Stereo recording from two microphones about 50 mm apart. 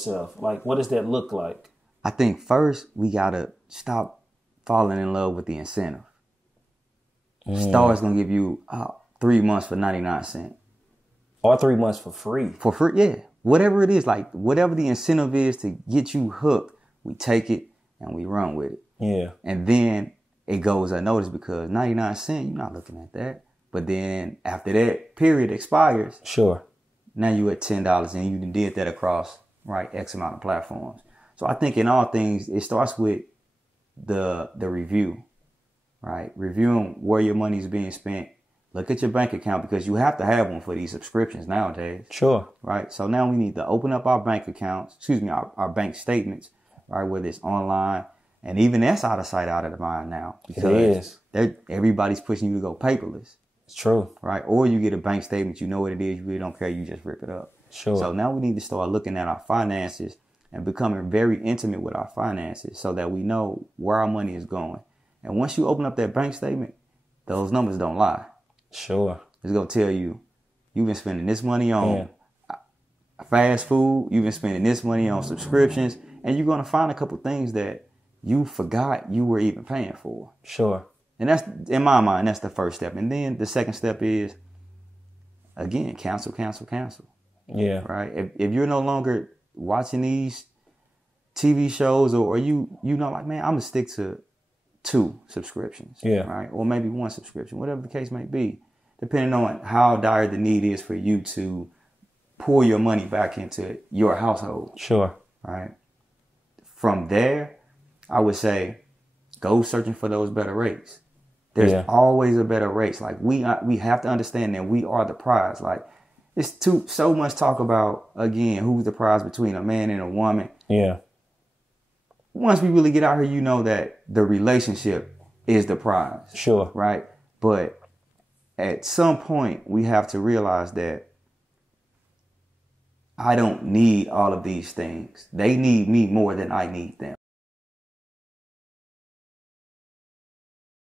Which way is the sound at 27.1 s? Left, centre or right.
Right.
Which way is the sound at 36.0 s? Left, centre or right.
Centre.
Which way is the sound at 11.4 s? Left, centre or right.
Centre.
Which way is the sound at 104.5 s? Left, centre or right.
Centre.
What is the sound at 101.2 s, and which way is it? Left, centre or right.
Speech, centre.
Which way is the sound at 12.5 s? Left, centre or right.
Centre.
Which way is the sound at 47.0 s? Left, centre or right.
Centre.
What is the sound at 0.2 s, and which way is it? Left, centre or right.
Speech, centre.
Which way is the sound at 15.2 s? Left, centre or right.
Centre.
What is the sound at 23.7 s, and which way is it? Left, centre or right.
Speech, centre.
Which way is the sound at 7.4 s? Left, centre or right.
Centre.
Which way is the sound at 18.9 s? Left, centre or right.
Centre.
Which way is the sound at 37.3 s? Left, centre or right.
Centre.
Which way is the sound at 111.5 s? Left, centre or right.
Centre.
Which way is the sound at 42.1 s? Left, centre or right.
Centre.